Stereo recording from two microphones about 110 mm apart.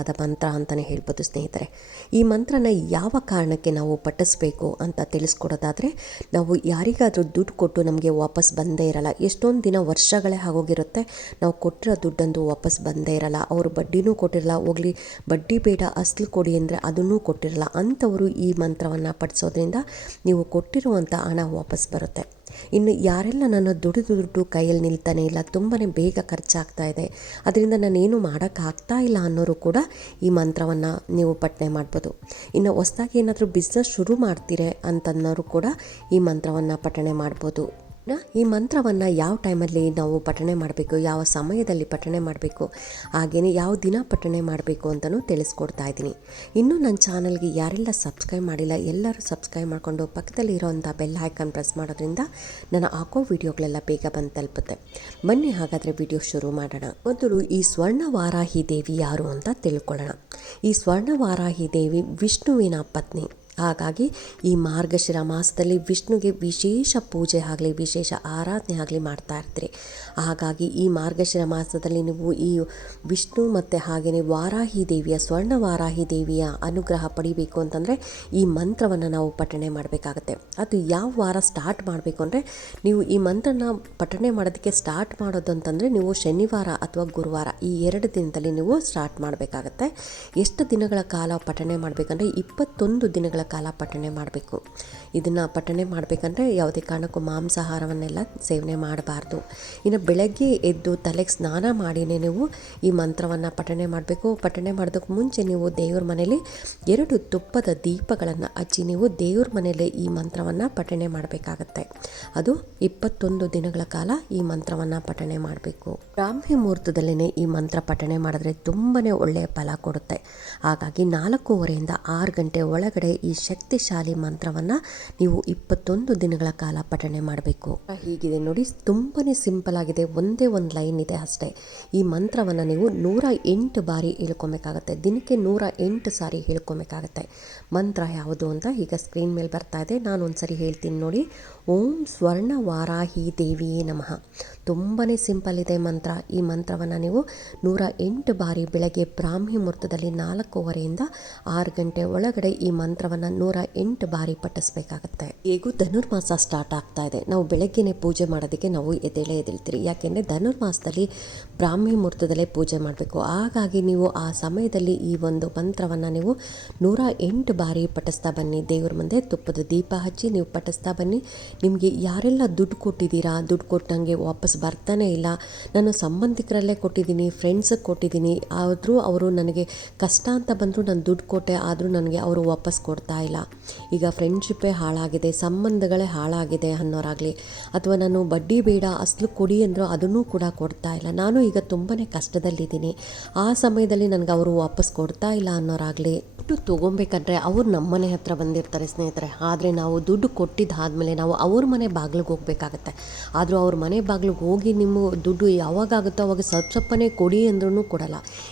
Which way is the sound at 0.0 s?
40° right (ahead or behind).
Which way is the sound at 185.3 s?
45° right (ahead or behind).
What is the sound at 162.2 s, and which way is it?
A woman's voice, 45° right (ahead or behind).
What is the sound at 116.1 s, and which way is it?
A woman's voice, 45° right (ahead or behind).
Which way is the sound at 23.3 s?
45° right (ahead or behind).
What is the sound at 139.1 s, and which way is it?
A woman's voice, 30° right (ahead or behind).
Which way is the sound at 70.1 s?
40° right (ahead or behind).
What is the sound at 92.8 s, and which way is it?
A woman's voice, 40° right (ahead or behind).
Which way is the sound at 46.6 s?
45° right (ahead or behind).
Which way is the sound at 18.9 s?
45° right (ahead or behind).